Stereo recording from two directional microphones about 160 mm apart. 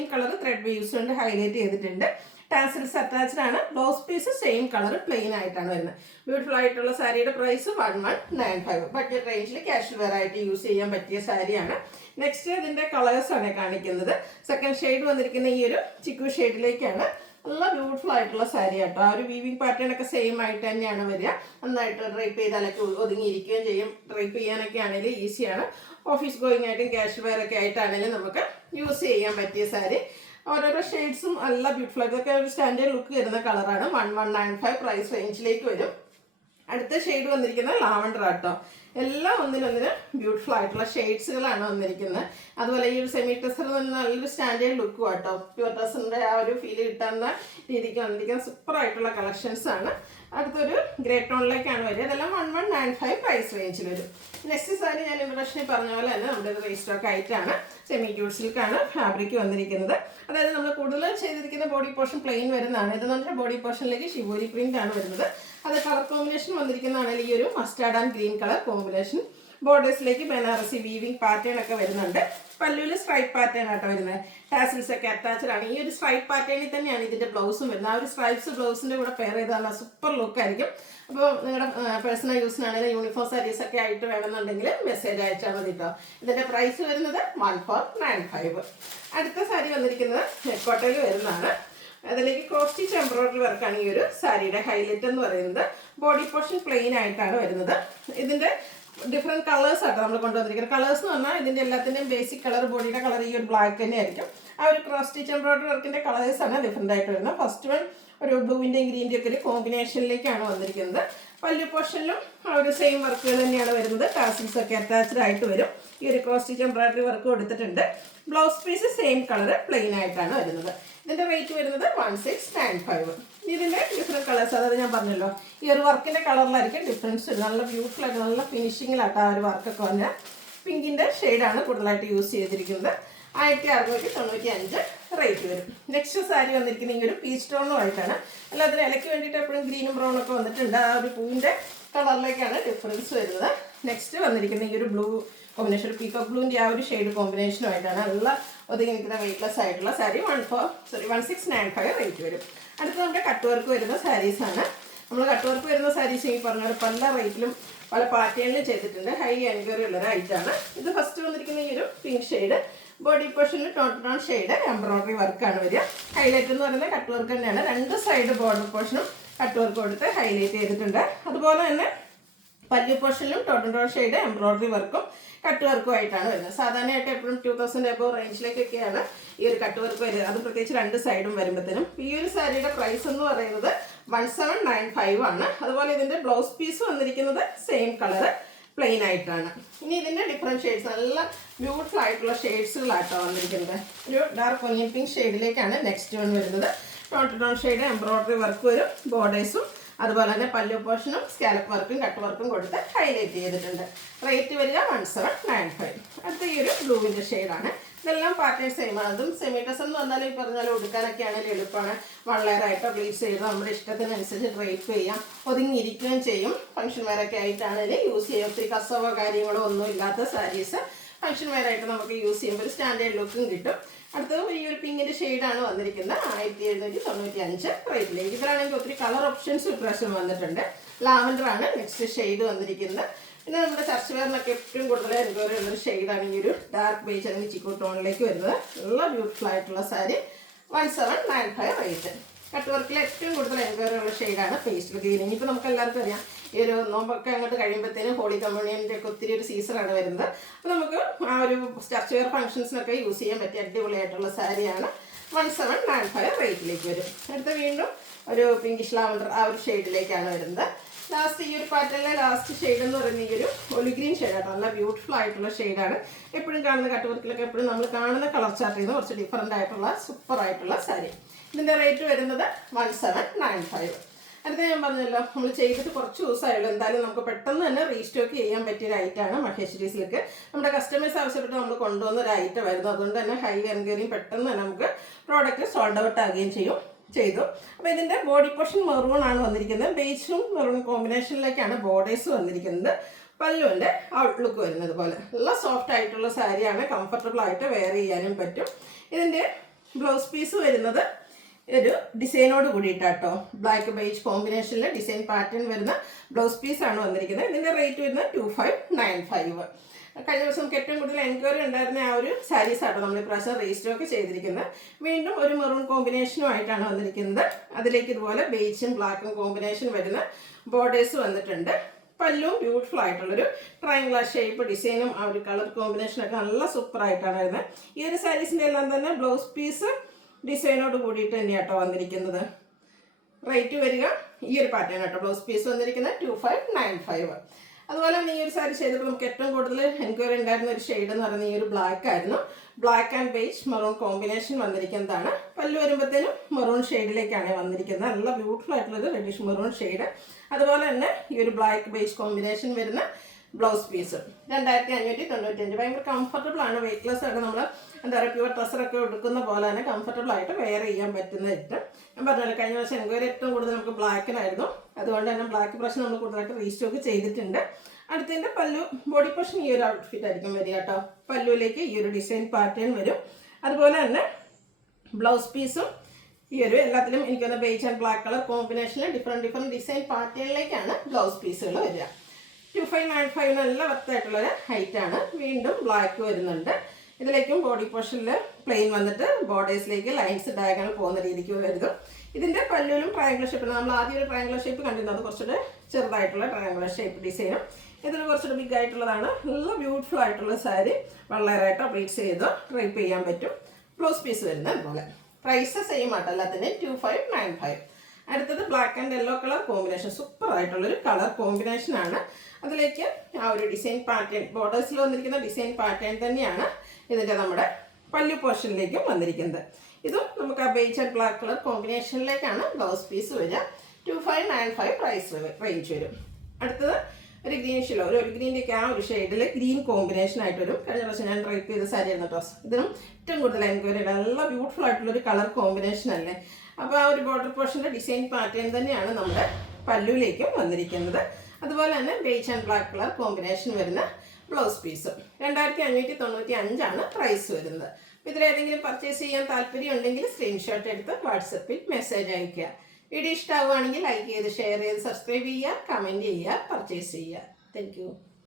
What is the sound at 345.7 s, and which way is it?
Speech, 15° right (ahead or behind).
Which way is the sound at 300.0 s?
15° right (ahead or behind).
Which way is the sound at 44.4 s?
15° right (ahead or behind).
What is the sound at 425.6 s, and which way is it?
Speech, 15° right (ahead or behind).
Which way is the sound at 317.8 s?
20° right (ahead or behind).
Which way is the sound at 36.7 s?
15° right (ahead or behind).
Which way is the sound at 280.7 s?
15° right (ahead or behind).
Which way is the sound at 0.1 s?
20° right (ahead or behind).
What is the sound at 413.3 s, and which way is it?
Speech, 15° right (ahead or behind).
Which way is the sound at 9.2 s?
15° right (ahead or behind).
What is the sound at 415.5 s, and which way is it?
Speech, 15° right (ahead or behind).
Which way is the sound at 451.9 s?
15° right (ahead or behind).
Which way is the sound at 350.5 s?
15° right (ahead or behind).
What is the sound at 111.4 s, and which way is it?
A woman's voice, 20° right (ahead or behind).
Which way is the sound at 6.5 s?
15° right (ahead or behind).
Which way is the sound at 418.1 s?
15° right (ahead or behind).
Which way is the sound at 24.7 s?
15° right (ahead or behind).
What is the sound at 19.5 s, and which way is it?
Speech, 15° right (ahead or behind).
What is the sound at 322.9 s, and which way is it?
Speech, 15° right (ahead or behind).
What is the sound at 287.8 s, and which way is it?
Speech, 15° right (ahead or behind).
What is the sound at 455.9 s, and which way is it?
A woman's voice, 15° right (ahead or behind).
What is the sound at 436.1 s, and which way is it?
A woman's voice, 20° right (ahead or behind).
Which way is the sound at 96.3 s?
15° right (ahead or behind).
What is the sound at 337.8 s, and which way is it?
Speech, 15° right (ahead or behind).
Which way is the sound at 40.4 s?
15° right (ahead or behind).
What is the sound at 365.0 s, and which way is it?
Speech, 15° right (ahead or behind).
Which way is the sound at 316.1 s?
15° right (ahead or behind).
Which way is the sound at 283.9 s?
15° right (ahead or behind).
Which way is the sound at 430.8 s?
15° right (ahead or behind).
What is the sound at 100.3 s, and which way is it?
A woman's voice, 20° right (ahead or behind).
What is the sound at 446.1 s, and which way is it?
A woman's voice, 15° right (ahead or behind).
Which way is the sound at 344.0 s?
20° right (ahead or behind).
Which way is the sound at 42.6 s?
15° right (ahead or behind).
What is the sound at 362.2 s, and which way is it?
Speech, 15° right (ahead or behind).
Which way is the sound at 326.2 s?
15° right (ahead or behind).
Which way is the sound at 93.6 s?
15° right (ahead or behind).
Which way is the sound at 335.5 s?
15° right (ahead or behind).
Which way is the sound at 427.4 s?
15° right (ahead or behind).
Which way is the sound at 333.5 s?
15° right (ahead or behind).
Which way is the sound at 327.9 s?
15° right (ahead or behind).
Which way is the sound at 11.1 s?
15° right (ahead or behind).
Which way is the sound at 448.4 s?
15° right (ahead or behind).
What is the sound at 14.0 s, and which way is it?
Speech, 15° right (ahead or behind).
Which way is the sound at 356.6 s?
15° right (ahead or behind).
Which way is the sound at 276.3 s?
15° right (ahead or behind).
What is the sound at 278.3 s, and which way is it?
Speech, 20° right (ahead or behind).